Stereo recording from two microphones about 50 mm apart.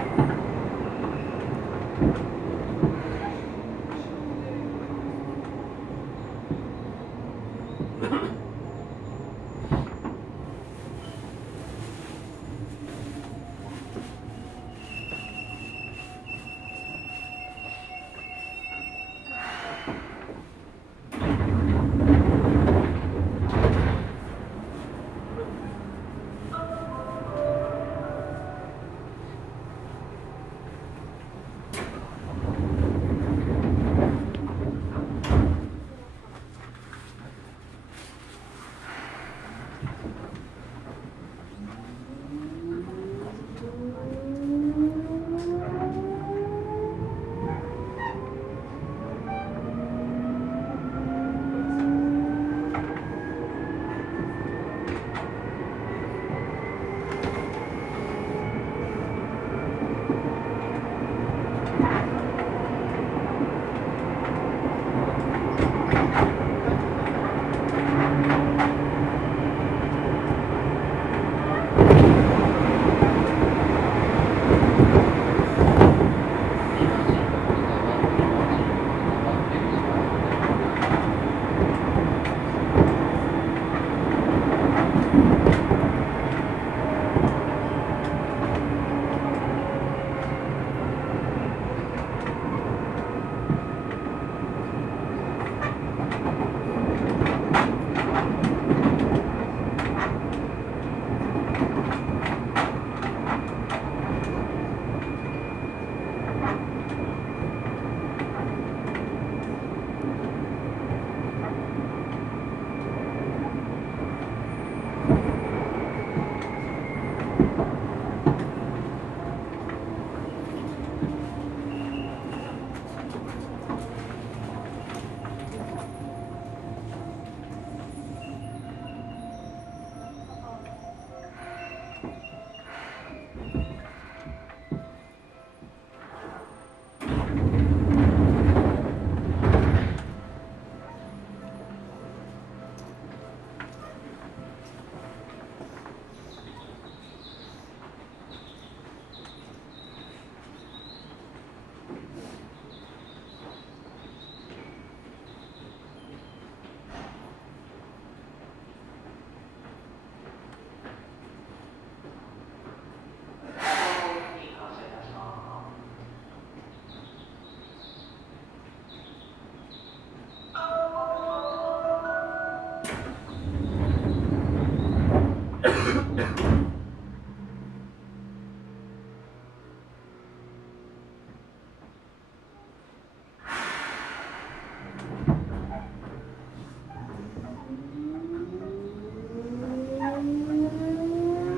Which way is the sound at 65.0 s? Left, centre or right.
Centre.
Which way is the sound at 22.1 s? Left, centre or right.
Centre.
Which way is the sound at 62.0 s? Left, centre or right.
Centre.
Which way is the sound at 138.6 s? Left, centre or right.
Centre.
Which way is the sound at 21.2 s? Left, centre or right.
Centre.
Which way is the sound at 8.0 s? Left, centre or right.
Left.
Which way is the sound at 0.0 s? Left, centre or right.
Centre.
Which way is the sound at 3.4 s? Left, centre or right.
Centre.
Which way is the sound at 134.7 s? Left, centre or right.
Centre.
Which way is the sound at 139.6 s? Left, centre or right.
Centre.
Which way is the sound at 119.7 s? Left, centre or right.
Centre.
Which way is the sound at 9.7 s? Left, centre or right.
Centre.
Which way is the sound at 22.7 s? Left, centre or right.
Centre.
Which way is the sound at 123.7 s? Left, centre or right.
Left.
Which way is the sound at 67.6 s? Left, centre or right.
Centre.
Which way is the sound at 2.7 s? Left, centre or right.
Centre.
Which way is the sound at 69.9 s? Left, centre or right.
Centre.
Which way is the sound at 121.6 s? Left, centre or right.
Centre.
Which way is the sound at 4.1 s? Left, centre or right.
Centre.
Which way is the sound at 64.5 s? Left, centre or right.
Centre.